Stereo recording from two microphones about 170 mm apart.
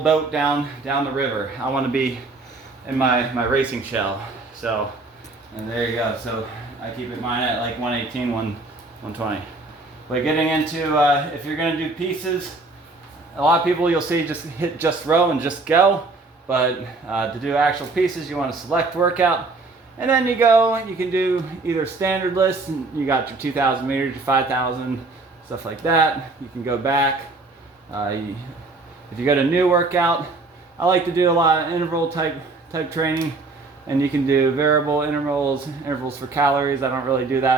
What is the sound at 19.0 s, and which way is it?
Speech, 10° right (ahead or behind).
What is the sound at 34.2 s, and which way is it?
Speech, 20° right (ahead or behind).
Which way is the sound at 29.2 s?
15° right (ahead or behind).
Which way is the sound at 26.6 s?
15° right (ahead or behind).